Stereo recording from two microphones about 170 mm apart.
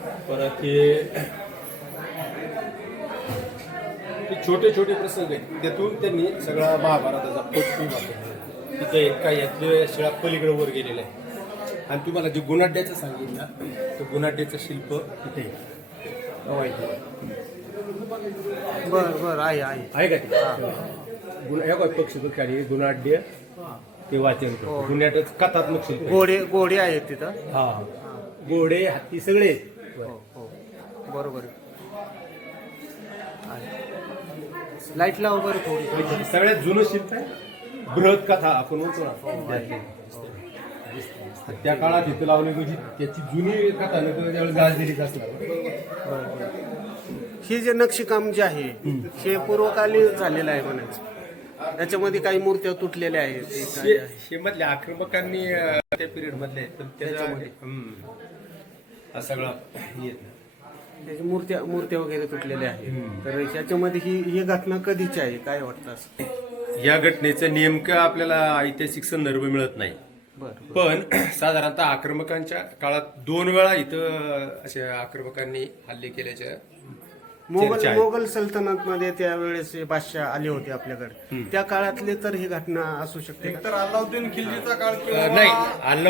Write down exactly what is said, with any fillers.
पर छोटे छोटे प्रसंग आहेत त्यातून त्यांनी सगळा महाभारताचा पोटपी वापरला. तिथे काही यातले सगळ्या पलीकडे वर गेलेलं आहे. आणि तुम्हाला जे गुणाढ्याचं सांगितलं तर गुणाढ्याचं शिल्प तिथे बरं बरं आहे आहे आहे का ते गुण पक्षी पक्षी गुणाढ्य ते वाचन गुन्ह्याच कथात्मक शिल्प घोडे घोडे आहेत तिथं. हा घोडे हत्ती सगळे बरोबर लाईटला वगैरे थोडी सगळ्यात जुनं शिल्प आहे. बृहत कथा आपण म्हणतो ना त्या काळात इथं लावली म्हणजे त्याची जुनी कथा त्यावेळेस गाजलेलीच असणार. हे जे नक्षीकाम जे आहे हे पूर्वकाली झालेलं आहे म्हणायचं. त्याच्यामध्ये काही मूर्त्या तुटलेल्या आहेत. हे मधल्या आक्रमकांनी त्या पिरियड मधले पण त्याच्यामध्ये हा सगळा येत त्याच्या मूर्त्या मूर्त्या वगैरे तुटलेल्या आहेत. तर याच्यामध्ये ही ही घटना कधीची आहे काय वाटतं? या घटनेचा नेमकं आपल्याला ऐतिहासिक संदर्भ मिळत नाही. पण साधारणतः आक्रमकांच्या काळात दोन वेळा इथं अशा आक्रमकांनी हल्ले केल्याच्या मोगल मोगल सल्तनत मध्ये त्यावेळेस बादशाह आले होते आपल्याकडे. त्या काळातले तर ही घटना असू शकते. तर अल्लाउद्दीन खिलजीचा काळ नाही.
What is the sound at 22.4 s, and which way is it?
A man's voice, 50° right (ahead or behind).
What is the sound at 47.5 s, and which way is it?
A man's voice, centre (ahead or behind).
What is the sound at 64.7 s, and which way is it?
Speech, 10° right (ahead or behind).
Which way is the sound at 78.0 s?
Centre (ahead or behind).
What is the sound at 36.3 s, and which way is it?
A man's voice, 50° right (ahead or behind).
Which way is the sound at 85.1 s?
80° left.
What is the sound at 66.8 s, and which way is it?
Speech, 30° left (ahead or behind).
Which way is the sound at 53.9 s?
90° left.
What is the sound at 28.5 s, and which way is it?
Speech, 55° right (ahead or behind).